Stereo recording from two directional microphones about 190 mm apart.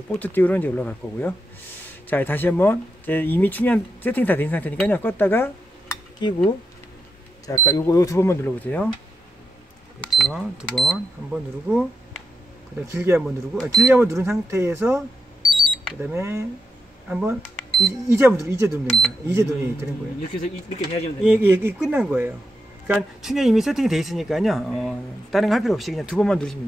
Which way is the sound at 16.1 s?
15° right (ahead or behind).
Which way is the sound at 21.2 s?
10° right (ahead or behind).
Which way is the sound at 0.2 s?
10° left (ahead or behind).